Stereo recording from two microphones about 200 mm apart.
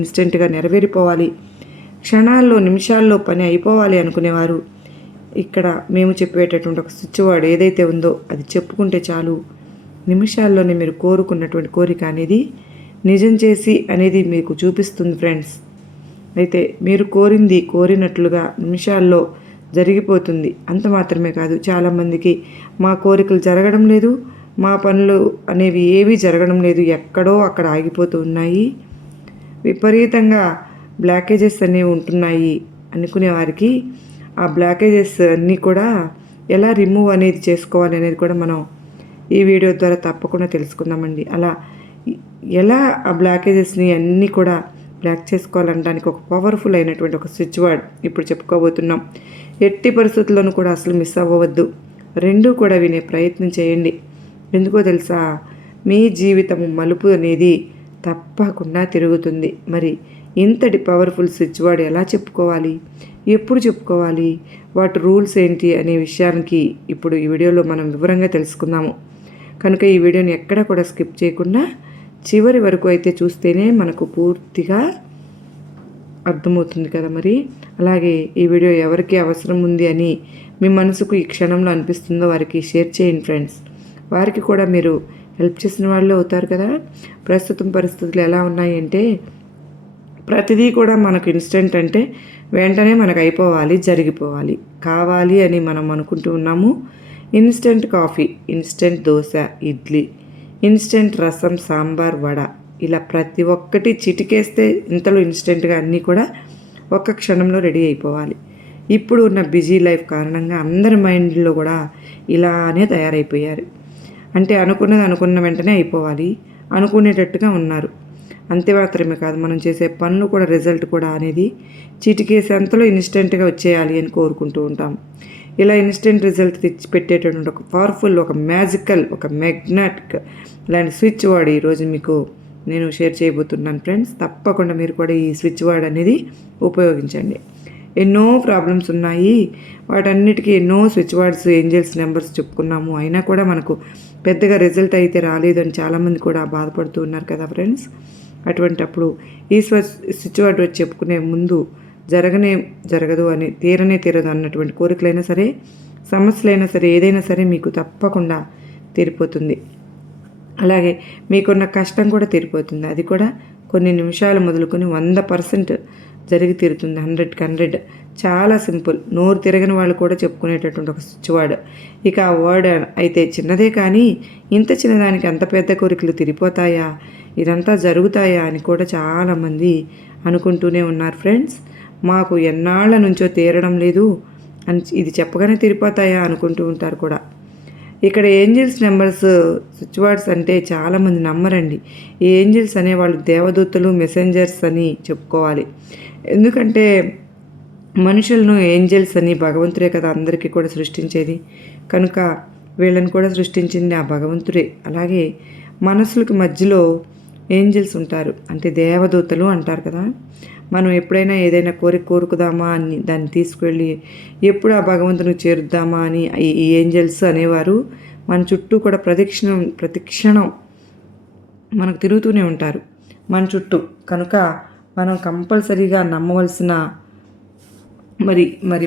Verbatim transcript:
ఇన్స్టెంట్గా నెరవేరిపోవాలి, క్షణాల్లో నిమిషాల్లో పని అయిపోవాలి అనుకునేవారు ఇక్కడ మేము చెప్పేటటువంటి ఒక స్విచ్ వర్డ్ ఏదైతే ఉందో అది చెప్పుకుంటే చాలు, నిమిషాల్లోనే మీరు కోరుకున్నటువంటి కోరిక అనేది నిజం చేసి అనేది మీకు చూపిస్తుంది ఫ్రెండ్స్. అయితే మీరు కోరింది కోరినట్లుగా నిమిషాల్లో జరిగిపోతుంది. అంత మాత్రమే కాదు, చాలామందికి మా కోరికలు జరగడం లేదు, మా పనులు అనేవి ఏవీ జరగడం లేదు, ఎక్కడో అక్కడ ఆగిపోతూ ఉన్నాయి, విపరీతంగా బ్లాకేజెస్ అనేవి ఉంటున్నాయి అనుకునే వారికి ఆ బ్లాకేజెస్ అన్నీ కూడా ఎలా రిమూవ్ అనేది చేసుకోవాలి అనేది కూడా మనం ఈ వీడియో ద్వారా తప్పకుండా తెలుసుకుందామండి. అలా ఎలా ఆ బ్లాకేజెస్ని అన్నీ కూడా బ్లాక్ చేసుకోవాలనడానికి ఒక పవర్ఫుల్ అయినటువంటి ఒక స్విచ్ వర్డ్ ఇప్పుడు చెప్పుకోబోతున్నాం. ఎట్టి పరిస్థితుల్లోనూ కూడా అసలు మిస్ అవ్వవద్దు, రెండూ కూడా వినే ప్రయత్నం చేయండి. ఎందుకో తెలుసా, మీ జీవితం మలుపు అనేది తప్పకుండా తిరుగుతుంది. మరి ఇంతటి పవర్ఫుల్ స్విచ్ వర్డ్ ఎలా చెప్పుకోవాలి, ఎప్పుడు చెప్పుకోవాలి, వాటి రూల్స్ ఏంటి అనే విషయానికి ఇప్పుడు ఈ వీడియోలో మనం వివరంగా తెలుసుకుందాము. కనుక ఈ వీడియోని ఎక్కడా కూడా స్కిప్ చేయకుండా చివరి వరకు అయితే చూస్తేనే మనకు పూర్తిగా అర్థమవుతుంది కదా. మరి అలాగే ఈ వీడియో ఎవరికి అవసరం ఉంది అని మీ మనసుకు ఈ క్షణంలో అనిపిస్తుందో వారికి షేర్ చేయండి ఫ్రెండ్స్. వారికి కూడా మీరు హెల్ప్ చేసిన వాళ్ళు అవుతారు కదా. ప్రస్తుతం పరిస్థితులు ఎలా ఉన్నాయంటే ప్రతిదీ కూడా మనకు ఇన్స్టెంట్ అంటే వెంటనే మనకు అయిపోవాలి, జరిగిపోవాలి, కావాలి అని మనం అనుకుంటూ ఉన్నాము. Instant coffee, instant dosa, idli, instant రసం, సాంబార్, వడ, ఇలా ప్రతి ఒక్కటి చిటికేస్తే ఇంతలో ఇన్స్టెంట్గా అన్నీ కూడా ఒక్క క్షణంలో రెడీ అయిపోవాలి. ఇప్పుడు ఉన్న బిజీ లైఫ్ కారణంగా అందరి మైండ్లో కూడా ఇలానే తయారైపోయారు. అంటే అనుకున్నది అనుకున్న వెంటనే అయిపోవాలి అనుకునేటట్టుగా ఉన్నారు. అంతే మాత్రమే కాదు, మనం చేసే పనులు కూడా రిజల్ట్ కూడా అనేది చిటికేసేంతలో ఇన్స్టెంట్గా వచ్చేయాలి అని కోరుకుంటూ ఉంటాం. ఇలా ఇన్స్టెంట్ రిజల్ట్ తెచ్చి పెట్టేటటువంటి ఒక పవర్ఫుల్, ఒక మ్యాజికల్, ఒక మ్యాగ్నెటిక్ లాంటి స్విచ్ వర్డ్ ఈరోజు మీకు నేను షేర్ చేయబోతున్నాను ఫ్రెండ్స్. తప్పకుండా మీరు కూడా ఈ స్విచ్ వర్డ్ అనేది ఉపయోగించండి. ఎన్నో ప్రాబ్లమ్స్ ఉన్నాయి, వాటన్నిటికీ ఎన్నో స్విచ్ వర్డ్స్, ఏంజల్స్ నెంబర్స్ చెప్పుకున్నాము, అయినా కూడా మనకు పెద్దగా రిజల్ట్ అయితే రాలేదని చాలామంది కూడా బాధపడుతూ ఉన్నారు కదా ఫ్రెండ్స్. అటువంటప్పుడు ఈ స్విచ్ వర్డ్ వచ్చి చెప్పుకునే ముందు జరగనే జరగదు అని, తీరనే తీరదు అన్నటువంటి కోరికలైనా సరే, సమస్యలైనా సరే, ఏదైనా సరే మీకు తప్పకుండా తీరిపోతుంది. అలాగే మీకున్న కష్టం కూడా తీరిపోతుంది. అది కూడా కొన్ని నిమిషాలు మొదలుకొని వంద పర్సెంట్ జరిగి తీరుతుంది, హండ్రెడ్కి హండ్రెడ్. చాలా సింపుల్, నోరు తిరగని వాళ్ళు కూడా చెప్పుకునేటటువంటి ఒక స్విచ్ వర్డ్. ఇక ఆ వర్డ్ అయితే చిన్నదే కానీ ఇంత చిన్నదానికి అంత పెద్ద కోరికలు తీరిపోతాయా, ఇదంతా జరుగుతాయా అని కూడా చాలామంది అనుకుంటూనే ఉన్నారు ఫ్రెండ్స్. మాకు ఎన్నాళ్ళ నుంచో తీరడం లేదు అని ఇది చెప్పగానే తీరిపోతాయా అనుకుంటూ ఉంటారు కూడా. ఇక్కడ ఏంజిల్స్ నెంబర్స్, స్విచ్ వర్డ్స్ అంటే చాలామంది నమ్మరండి. ఈ ఏంజిల్స్ అనేవాళ్ళు దేవదూతలు, మెసెంజర్స్ అని చెప్పుకోవాలి. ఎందుకంటే మనుషులను ఏంజల్స్ అని భగవంతుడే కదా అందరికీ కూడా సృష్టించేది. కనుక వీళ్ళని కూడా సృష్టించింది ఆ భగవంతుడే. అలాగే మనసులకు మధ్యలో ఏంజల్స్ ఉంటారు, అంటే దేవదూతలు అంటారు కదా. మనం ఎప్పుడైనా ఏదైనా కోరిక కోరుకుదామా అని దాన్ని తీసుకువెళ్ళి ఎప్పుడు ఆ భగవంతునికి చేరుద్దామా అని ఈ ఏంజల్స్ అనేవారు మన చుట్టూ కూడా ప్రతిక్షణం ప్రతిక్షణం మనకు తిరుగుతూనే ఉంటారు మన చుట్టూ. కనుక మనం కంపల్సరీగా నమ్మవలసిన మరి మరి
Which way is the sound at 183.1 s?
45° left (ahead or behind).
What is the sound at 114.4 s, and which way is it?
Speech, 40° left (ahead or behind).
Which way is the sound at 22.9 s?
40° left (ahead or behind).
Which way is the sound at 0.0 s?
45° left (ahead or behind).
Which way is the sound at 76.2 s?
40° left (ahead or behind).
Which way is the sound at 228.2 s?
40° left (ahead or behind).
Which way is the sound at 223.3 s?
30° left (ahead or behind).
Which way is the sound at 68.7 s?
45° left (ahead or behind).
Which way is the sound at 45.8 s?
40° left (ahead or behind).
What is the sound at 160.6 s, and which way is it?
Speech, 40° left (ahead or behind).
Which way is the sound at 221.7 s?
45° left (ahead or behind).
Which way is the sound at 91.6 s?
40° left (ahead or behind).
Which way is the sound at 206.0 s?
45° left (ahead or behind).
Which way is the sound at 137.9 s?
45° left (ahead or behind).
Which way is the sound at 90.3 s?
45° left (ahead or behind).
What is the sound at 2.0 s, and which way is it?
Speech, 45° left (ahead or behind).